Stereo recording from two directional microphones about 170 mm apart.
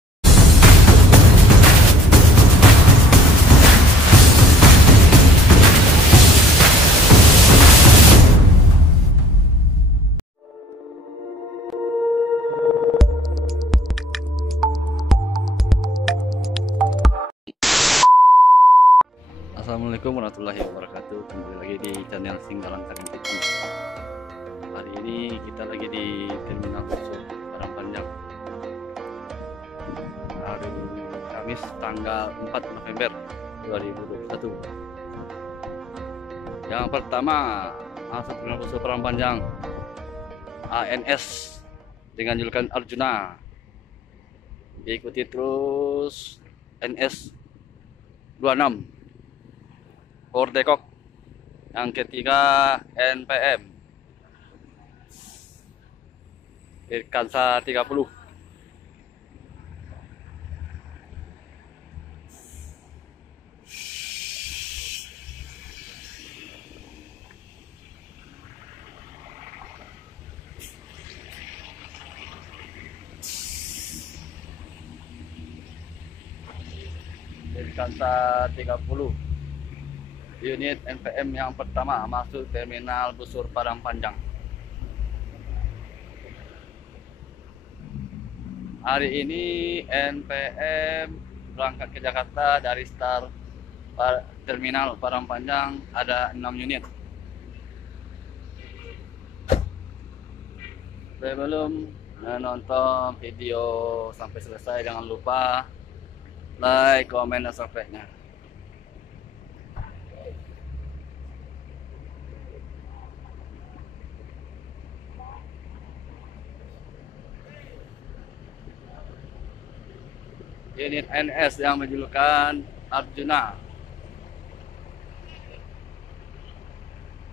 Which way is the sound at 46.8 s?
Centre (ahead or behind).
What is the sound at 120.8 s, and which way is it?
A man's voice, 5° right (ahead or behind).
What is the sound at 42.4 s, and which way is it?
Speech, 5° right (ahead or behind).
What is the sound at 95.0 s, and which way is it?
Speech, 35° left (ahead or behind).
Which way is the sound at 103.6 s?
35° left (ahead or behind).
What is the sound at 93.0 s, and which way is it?
A man's voice, 20° left (ahead or behind).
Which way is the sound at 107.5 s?
30° left (ahead or behind).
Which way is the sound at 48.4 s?
Centre (ahead or behind).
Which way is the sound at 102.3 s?
35° left (ahead or behind).